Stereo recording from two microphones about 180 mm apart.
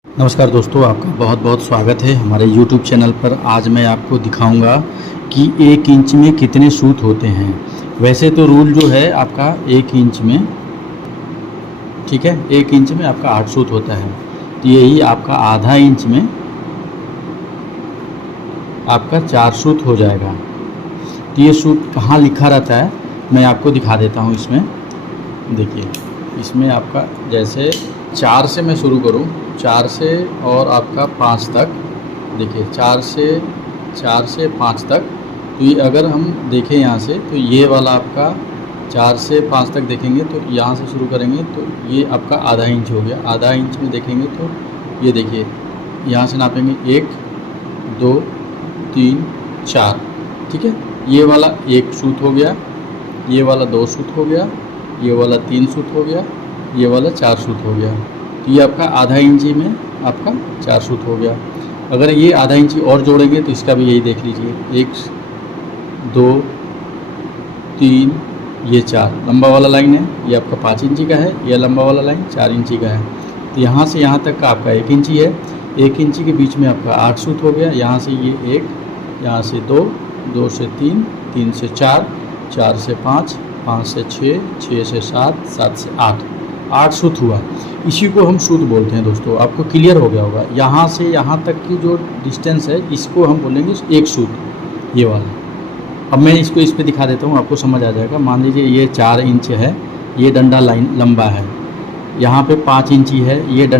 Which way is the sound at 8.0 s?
35° left (ahead or behind).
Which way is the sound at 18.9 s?
35° left (ahead or behind).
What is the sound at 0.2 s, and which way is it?
Speech, 30° left (ahead or behind).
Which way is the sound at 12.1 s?
35° left (ahead or behind).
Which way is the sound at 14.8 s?
35° left (ahead or behind).